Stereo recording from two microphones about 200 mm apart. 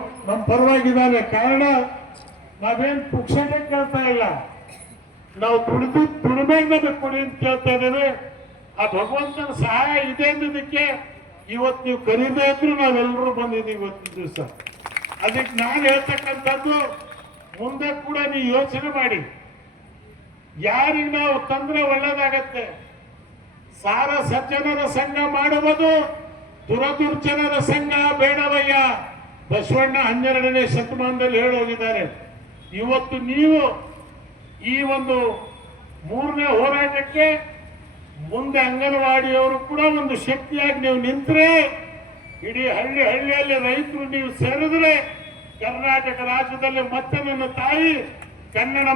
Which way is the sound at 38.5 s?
50° right (ahead or behind).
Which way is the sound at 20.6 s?
50° right (ahead or behind).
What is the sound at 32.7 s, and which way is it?
A man's voice, 50° right (ahead or behind).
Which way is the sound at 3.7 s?
20° left (ahead or behind).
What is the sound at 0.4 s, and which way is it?
A man's voice, 50° left (ahead or behind).